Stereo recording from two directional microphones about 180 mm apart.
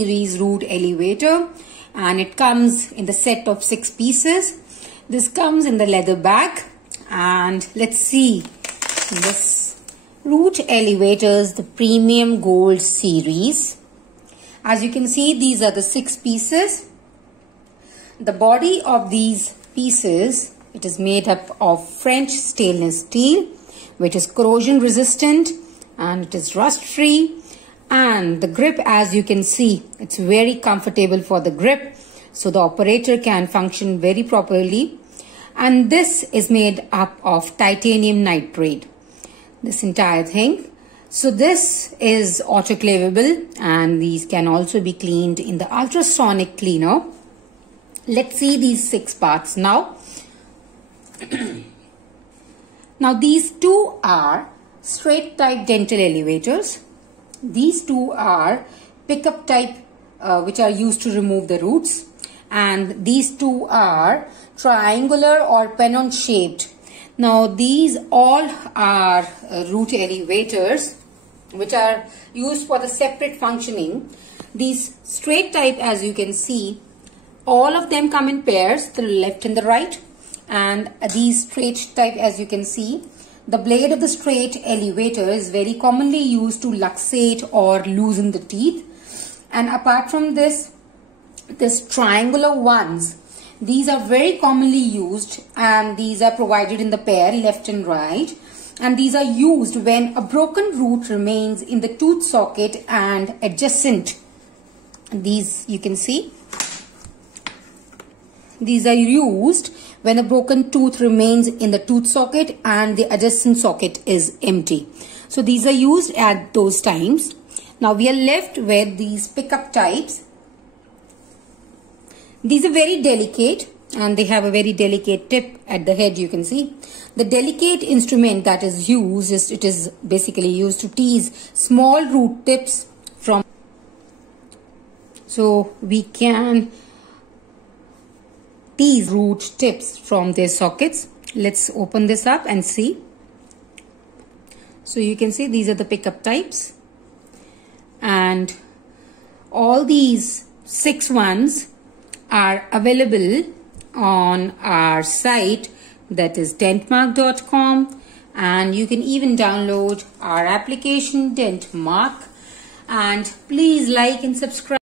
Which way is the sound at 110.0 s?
60° right (ahead or behind).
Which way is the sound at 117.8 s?
35° right (ahead or behind).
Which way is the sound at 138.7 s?
55° right (ahead or behind).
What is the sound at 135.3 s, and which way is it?
A woman's voice, 50° right (ahead or behind).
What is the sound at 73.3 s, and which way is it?
A woman's voice, 50° right (ahead or behind).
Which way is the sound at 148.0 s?
45° right (ahead or behind).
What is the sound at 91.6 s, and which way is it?
A woman's voice, 50° right (ahead or behind).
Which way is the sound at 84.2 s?
55° right (ahead or behind).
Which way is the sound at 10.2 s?
35° right (ahead or behind).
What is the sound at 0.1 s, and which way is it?
Speech, 45° right (ahead or behind).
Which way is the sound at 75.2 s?
40° right (ahead or behind).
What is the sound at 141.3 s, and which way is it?
A woman's voice, 55° right (ahead or behind).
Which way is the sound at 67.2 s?
45° right (ahead or behind).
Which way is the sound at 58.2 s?
55° right (ahead or behind).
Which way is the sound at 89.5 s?
60° right (ahead or behind).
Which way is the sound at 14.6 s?
40° right (ahead or behind).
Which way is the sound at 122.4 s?
45° right (ahead or behind).